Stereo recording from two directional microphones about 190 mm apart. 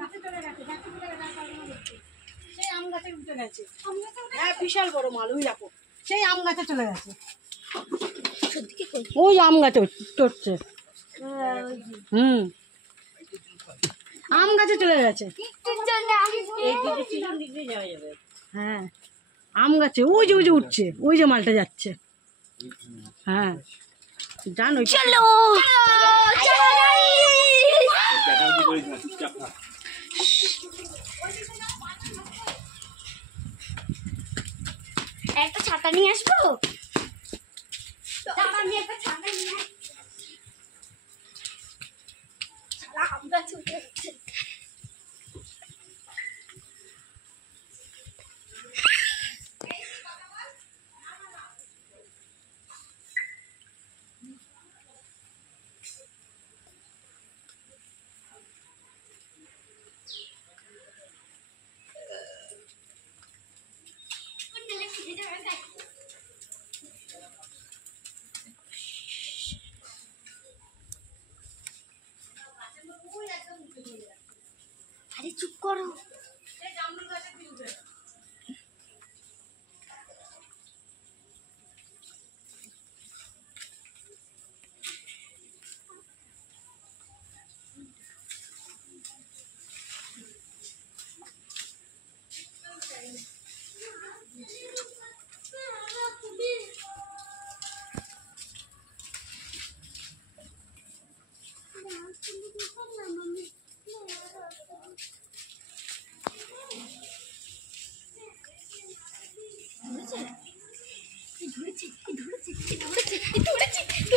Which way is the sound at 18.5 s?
45° right (ahead or behind).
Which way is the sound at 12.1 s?
40° right (ahead or behind).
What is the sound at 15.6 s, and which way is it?
A child's voice, centre (ahead or behind).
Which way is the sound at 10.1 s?
35° right (ahead or behind).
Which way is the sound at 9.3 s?
15° right (ahead or behind).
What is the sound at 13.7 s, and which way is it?
Speech, 35° right (ahead or behind).